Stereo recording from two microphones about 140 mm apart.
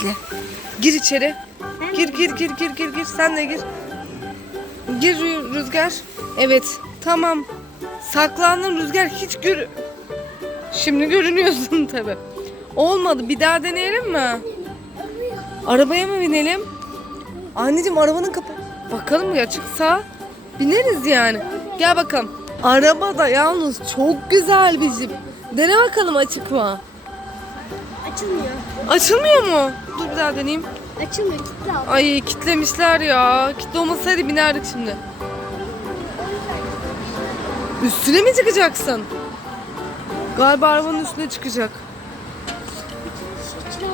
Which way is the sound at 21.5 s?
5° right (ahead or behind).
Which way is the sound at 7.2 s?
15° right (ahead or behind).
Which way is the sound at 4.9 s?
35° right (ahead or behind).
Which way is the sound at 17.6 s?
20° right (ahead or behind).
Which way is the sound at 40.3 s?
20° left (ahead or behind).